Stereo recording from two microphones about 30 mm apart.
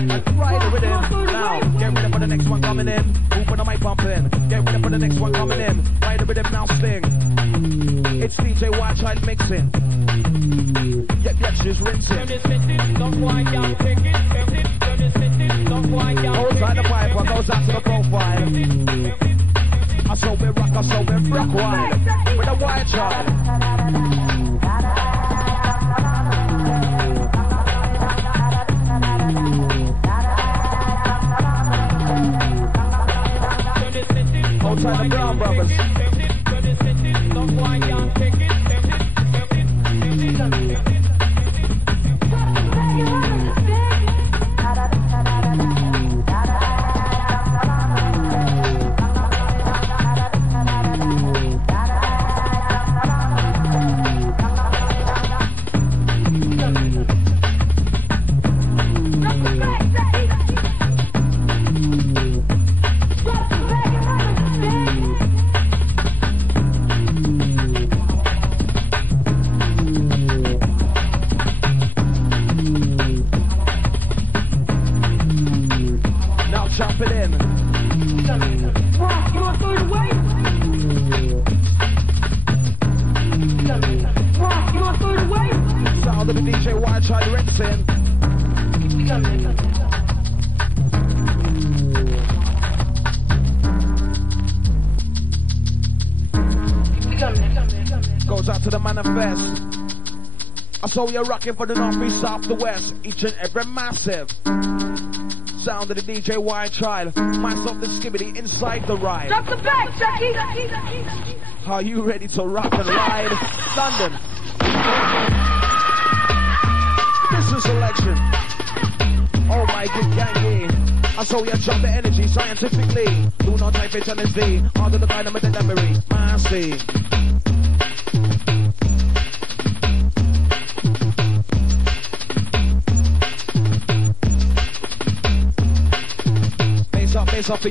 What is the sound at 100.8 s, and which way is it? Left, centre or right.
Speech, left.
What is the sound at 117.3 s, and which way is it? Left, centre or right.
Music, left.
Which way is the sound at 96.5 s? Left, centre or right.
Left.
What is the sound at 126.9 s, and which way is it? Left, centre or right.
Music, left.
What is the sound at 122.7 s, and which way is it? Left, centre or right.
Music, left.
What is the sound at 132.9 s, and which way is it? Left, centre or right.
Music, left.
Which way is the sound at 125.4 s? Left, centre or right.
Left.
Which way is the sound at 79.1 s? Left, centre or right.
Left.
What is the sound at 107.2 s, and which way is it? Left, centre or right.
Speech, left.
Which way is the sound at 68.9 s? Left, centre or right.
Left.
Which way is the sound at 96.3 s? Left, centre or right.
Left.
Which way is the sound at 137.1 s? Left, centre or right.
Left.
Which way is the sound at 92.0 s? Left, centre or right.
Left.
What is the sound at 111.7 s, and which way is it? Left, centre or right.
Speech, left.